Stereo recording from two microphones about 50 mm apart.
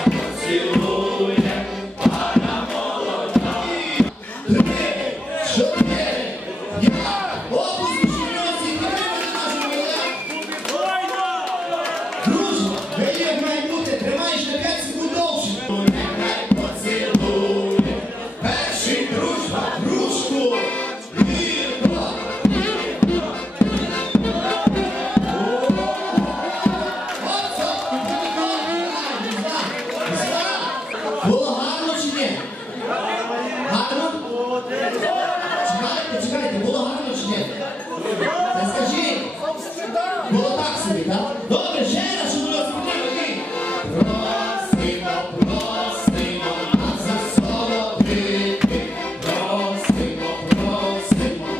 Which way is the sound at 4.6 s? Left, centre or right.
Left.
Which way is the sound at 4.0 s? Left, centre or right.
Centre.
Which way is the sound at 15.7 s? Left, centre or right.
Left.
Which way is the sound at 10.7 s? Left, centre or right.
Centre.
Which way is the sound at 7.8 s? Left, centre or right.
Left.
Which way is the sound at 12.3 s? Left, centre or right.
Right.